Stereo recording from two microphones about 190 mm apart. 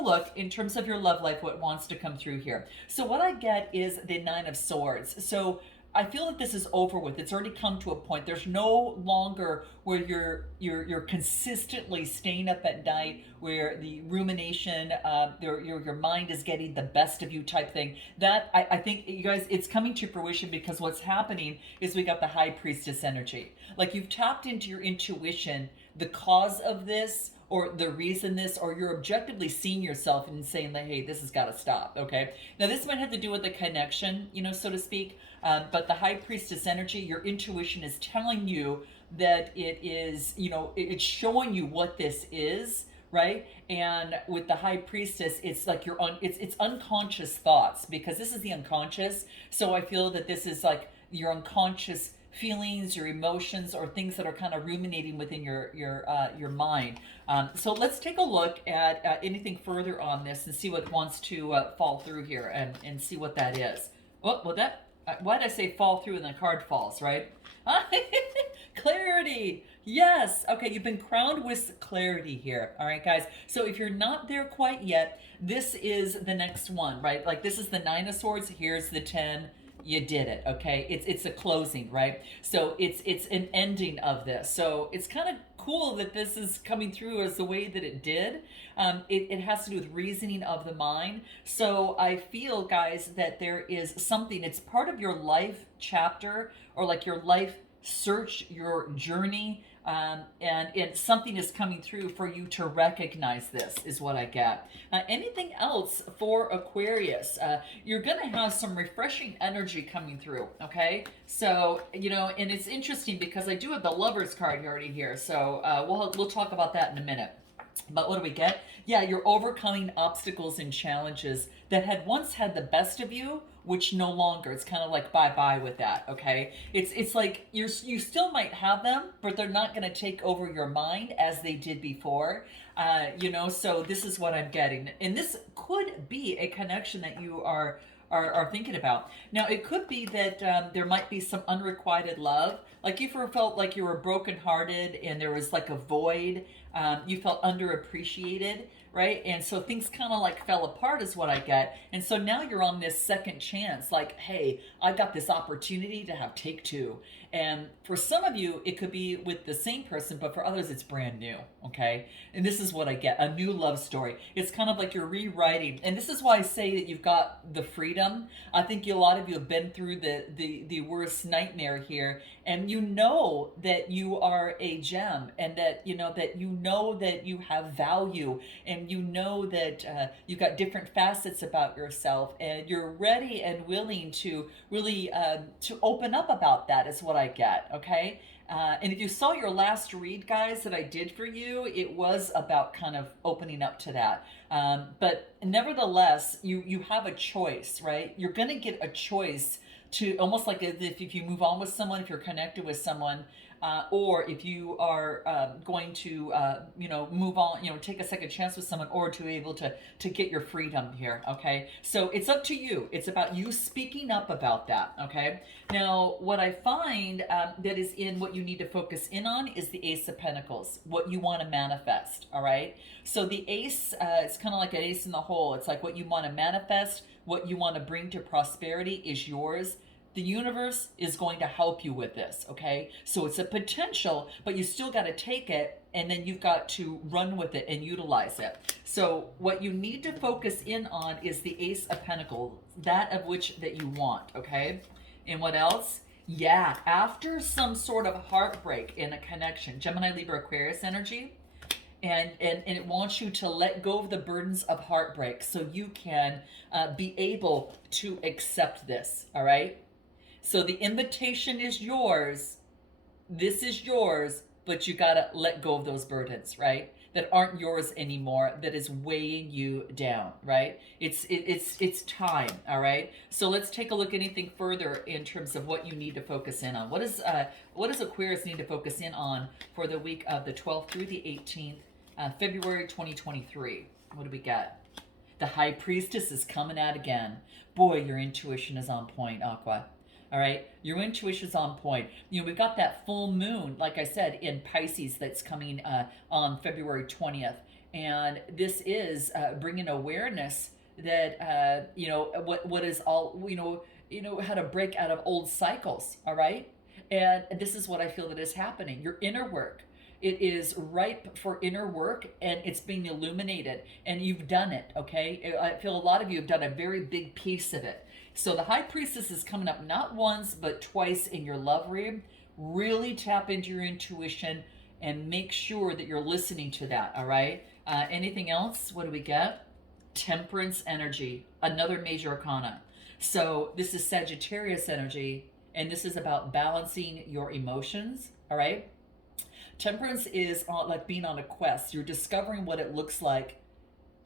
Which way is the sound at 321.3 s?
35° right (ahead or behind).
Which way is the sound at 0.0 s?
30° right (ahead or behind).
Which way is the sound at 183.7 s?
35° right (ahead or behind).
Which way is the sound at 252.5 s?
30° right (ahead or behind).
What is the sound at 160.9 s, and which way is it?
Speech, 35° right (ahead or behind).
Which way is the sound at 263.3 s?
30° right (ahead or behind).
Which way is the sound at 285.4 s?
30° right (ahead or behind).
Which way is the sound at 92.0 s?
30° right (ahead or behind).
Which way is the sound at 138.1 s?
30° right (ahead or behind).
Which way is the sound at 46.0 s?
30° right (ahead or behind).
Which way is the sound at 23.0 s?
30° right (ahead or behind).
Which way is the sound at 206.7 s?
30° right (ahead or behind).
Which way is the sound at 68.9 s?
35° right (ahead or behind).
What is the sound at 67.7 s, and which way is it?
Chuckle, 30° right (ahead or behind).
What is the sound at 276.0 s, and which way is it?
Speech, 30° right (ahead or behind).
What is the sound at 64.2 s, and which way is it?
Speech, 30° right (ahead or behind).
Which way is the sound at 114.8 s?
30° right (ahead or behind).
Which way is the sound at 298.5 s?
35° right (ahead or behind).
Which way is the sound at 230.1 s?
30° right (ahead or behind).